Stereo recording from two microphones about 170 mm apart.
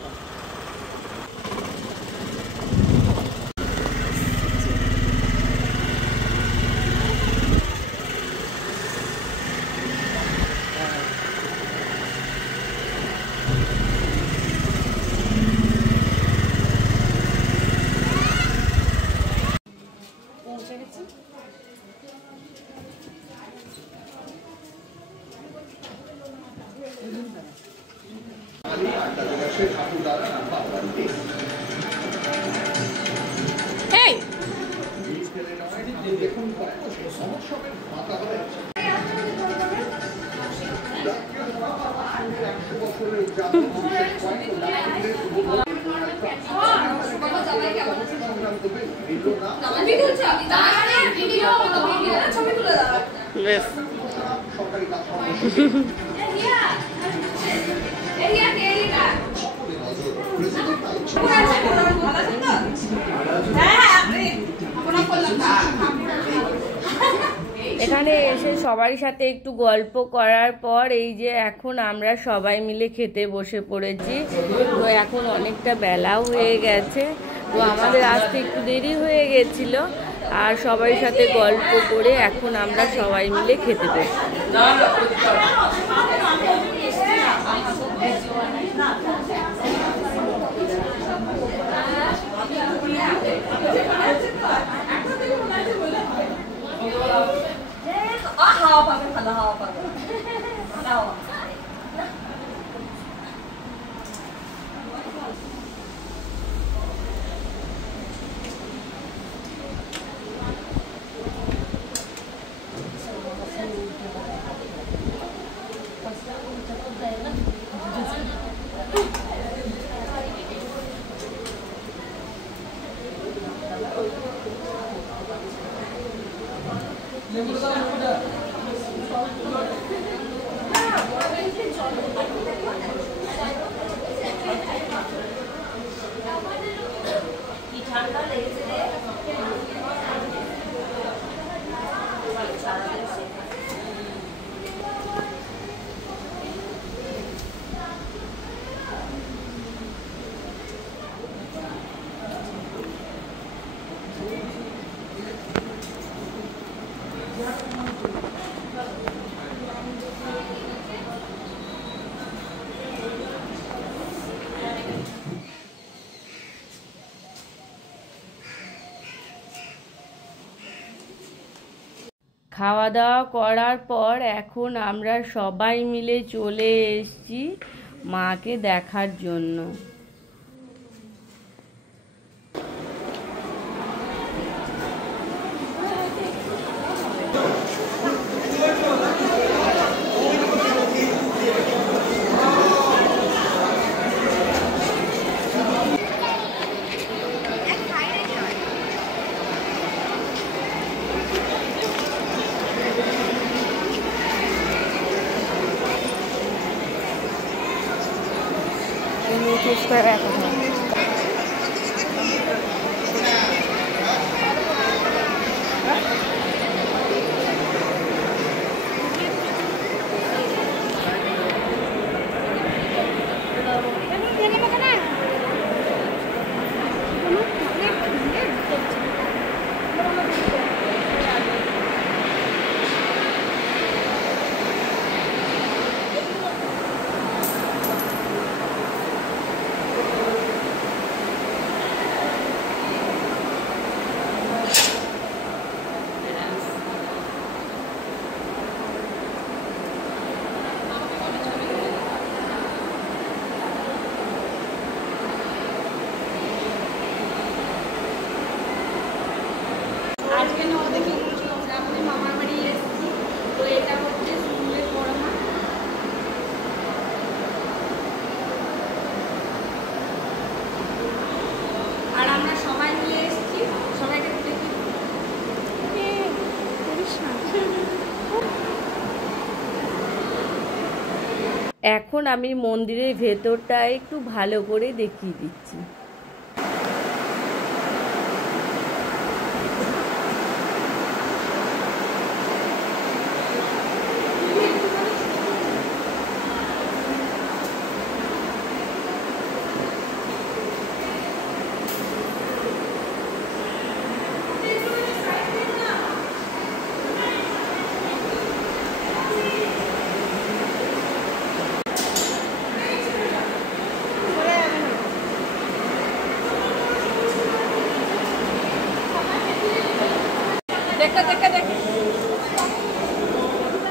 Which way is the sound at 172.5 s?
10° left (ahead or behind).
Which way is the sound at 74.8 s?
25° left (ahead or behind).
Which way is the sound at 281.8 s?
10° left (ahead or behind).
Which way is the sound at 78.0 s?
10° left (ahead or behind).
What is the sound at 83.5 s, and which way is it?
A woman's voice, 5° left (ahead or behind).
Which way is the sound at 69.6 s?
10° left (ahead or behind).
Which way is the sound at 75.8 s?
10° left (ahead or behind).